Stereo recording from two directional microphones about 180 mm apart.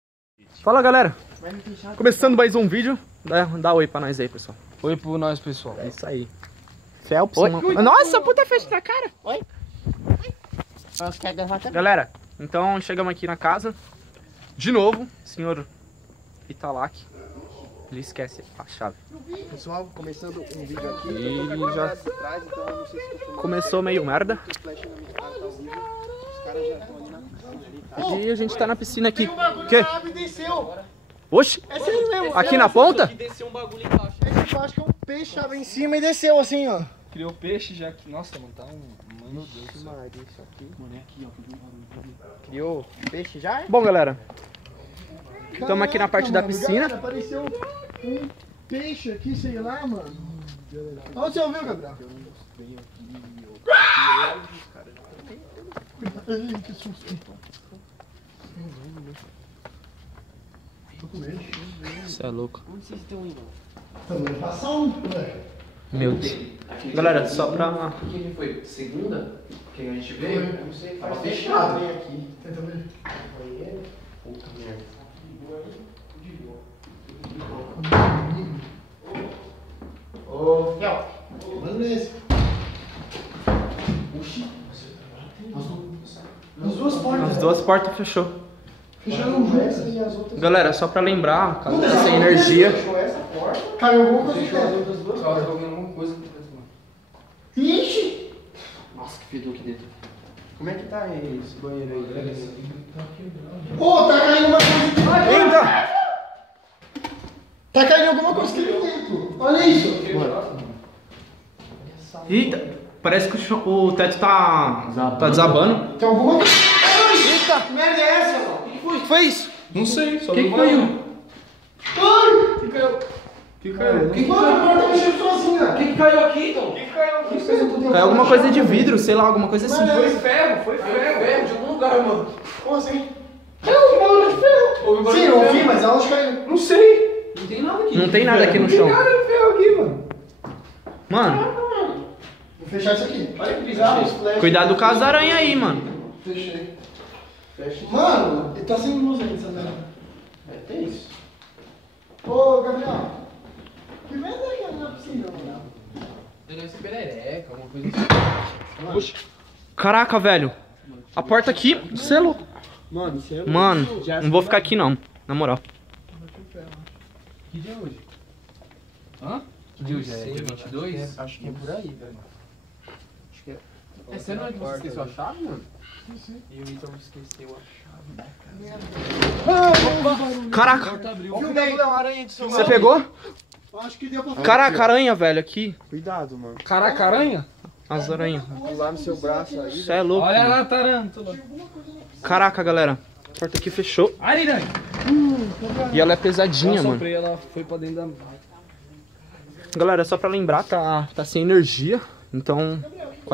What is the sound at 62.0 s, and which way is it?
Speech, 30° right (ahead or behind).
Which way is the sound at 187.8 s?
5° right (ahead or behind).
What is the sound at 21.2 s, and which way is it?
Speech, 25° right (ahead or behind).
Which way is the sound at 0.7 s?
15° right (ahead or behind).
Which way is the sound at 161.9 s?
25° right (ahead or behind).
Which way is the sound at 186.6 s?
30° left (ahead or behind).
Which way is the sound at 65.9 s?
20° right (ahead or behind).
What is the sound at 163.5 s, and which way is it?
Speech, 5° right (ahead or behind).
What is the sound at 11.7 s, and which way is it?
Speech, 10° right (ahead or behind).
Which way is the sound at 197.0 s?
45° left (ahead or behind).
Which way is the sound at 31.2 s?
10° right (ahead or behind).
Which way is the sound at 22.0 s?
10° right (ahead or behind).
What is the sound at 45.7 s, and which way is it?
Speech, 15° right (ahead or behind).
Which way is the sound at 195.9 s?
15° left (ahead or behind).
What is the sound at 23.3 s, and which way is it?
Speech, 10° right (ahead or behind).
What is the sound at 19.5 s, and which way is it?
Speech, 20° left (ahead or behind).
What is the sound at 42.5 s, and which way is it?
Speech, 15° left (ahead or behind).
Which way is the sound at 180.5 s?
Centre (ahead or behind).